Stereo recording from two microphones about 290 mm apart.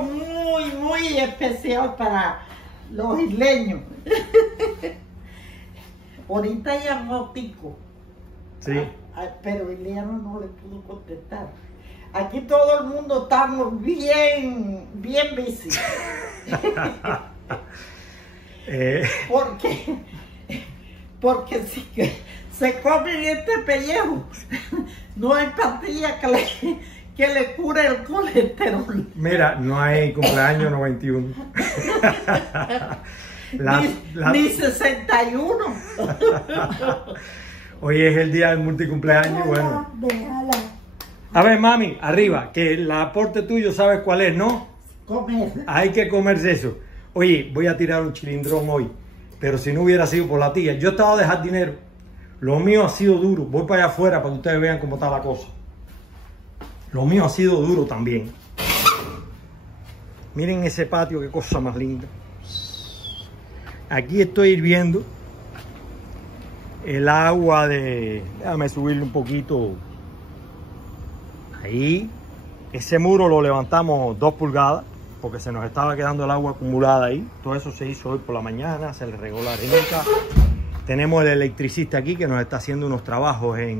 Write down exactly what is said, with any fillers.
muy, muy especial para los isleños. Ahorita llamó Tico. Sí. A, a, pero Eliano no le pudo contestar. Aquí todo el mundo estamos bien, bien busy. eh. Porque, porque si se comen este pellejo, no hay pastilla que le, que le cure el colesterol. Mira, no hay cumpleaños noventa y uno. La, ni, la... ni sesenta y uno. Hoy es el día del multicumpleaños. Bueno. Déjala. A ver, mami, arriba, que el aporte tuyo sabes cuál es, ¿no? Comer. Hay que comerse eso. Oye, voy a tirar un chilindrón hoy, pero si no hubiera sido por la tía, yo estaba a dejar dinero. Lo mío ha sido duro. Voy para allá afuera para que ustedes vean cómo está la cosa. Lo mío ha sido duro también. Miren ese patio, qué cosa más linda. Aquí estoy hirviendo el agua de... Déjame subirle un poquito. Ahí. Ese muro lo levantamos dos pulgadas porque se nos estaba quedando el agua acumulada ahí. Todo eso se hizo hoy por la mañana, se le regó la arenita. Tenemos el electricista aquí que nos está haciendo unos trabajos en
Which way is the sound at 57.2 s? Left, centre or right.
Centre.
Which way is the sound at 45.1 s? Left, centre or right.
Centre.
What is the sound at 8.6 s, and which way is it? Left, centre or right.
Speech, centre.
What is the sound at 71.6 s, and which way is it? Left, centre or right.
Speech, centre.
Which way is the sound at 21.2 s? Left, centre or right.
Centre.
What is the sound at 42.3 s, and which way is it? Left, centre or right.
A man's voice, centre.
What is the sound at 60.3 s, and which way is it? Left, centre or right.
A man's voice, centre.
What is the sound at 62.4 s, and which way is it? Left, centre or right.
Owl, centre.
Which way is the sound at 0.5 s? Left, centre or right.
Centre.